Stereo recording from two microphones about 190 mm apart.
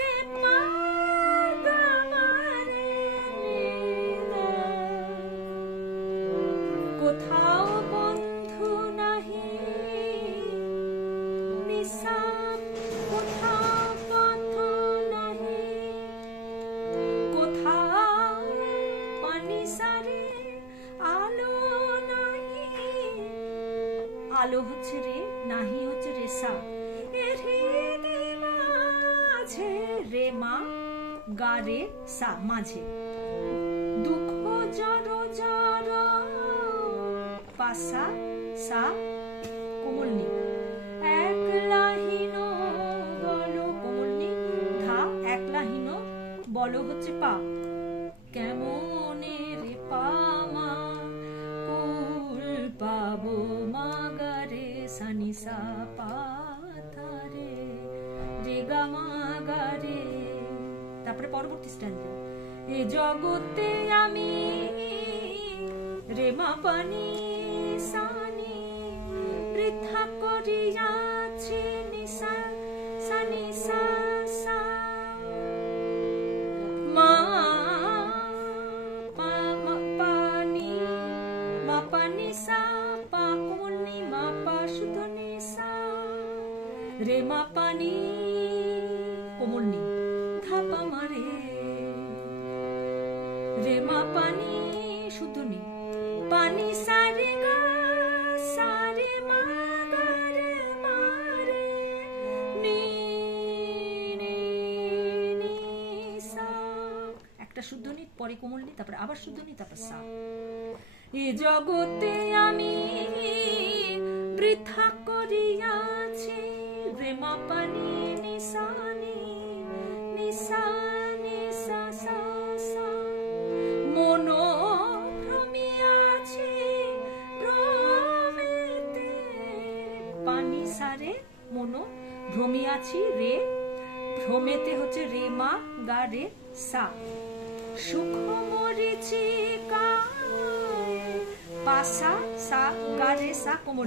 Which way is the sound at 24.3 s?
60° right (ahead or behind).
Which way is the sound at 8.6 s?
60° right (ahead or behind).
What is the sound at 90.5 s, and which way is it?
Music, 60° right (ahead or behind).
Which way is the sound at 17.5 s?
60° right (ahead or behind).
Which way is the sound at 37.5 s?
60° right (ahead or behind).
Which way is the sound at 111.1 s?
60° right (ahead or behind).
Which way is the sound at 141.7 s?
60° right (ahead or behind).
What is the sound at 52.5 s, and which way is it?
Mantra, 60° right (ahead or behind).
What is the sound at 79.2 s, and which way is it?
Music, 60° right (ahead or behind).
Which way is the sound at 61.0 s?
60° right (ahead or behind).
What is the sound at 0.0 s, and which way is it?
Music, 60° right (ahead or behind).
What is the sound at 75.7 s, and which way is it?
Music, 5° right (ahead or behind).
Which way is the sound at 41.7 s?
60° right (ahead or behind).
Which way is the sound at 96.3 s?
60° right (ahead or behind).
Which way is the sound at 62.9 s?
60° right (ahead or behind).